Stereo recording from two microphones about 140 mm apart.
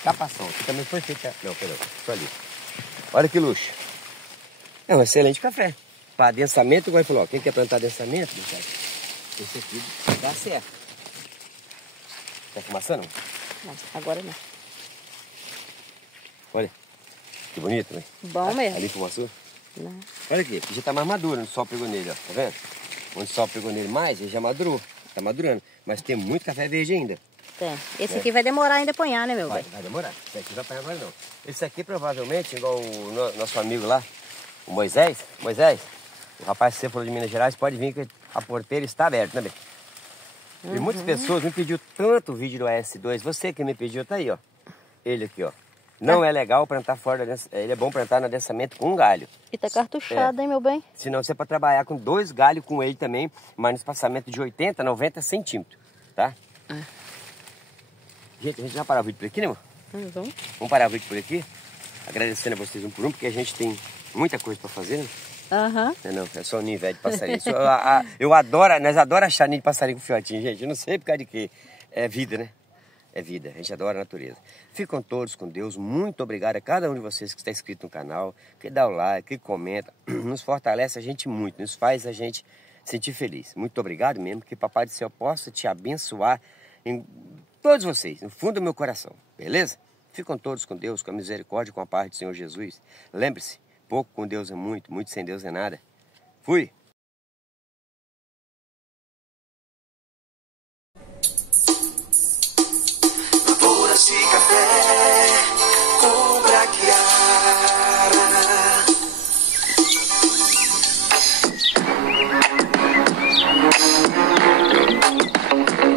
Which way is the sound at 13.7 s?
15° right (ahead or behind).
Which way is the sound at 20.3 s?
90° left.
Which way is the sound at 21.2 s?
5° left (ahead or behind).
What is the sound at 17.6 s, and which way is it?
Speech, centre (ahead or behind).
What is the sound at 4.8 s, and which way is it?
Speech, 85° right.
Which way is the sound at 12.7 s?
40° left (ahead or behind).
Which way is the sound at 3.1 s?
25° right (ahead or behind).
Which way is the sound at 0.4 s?
30° left (ahead or behind).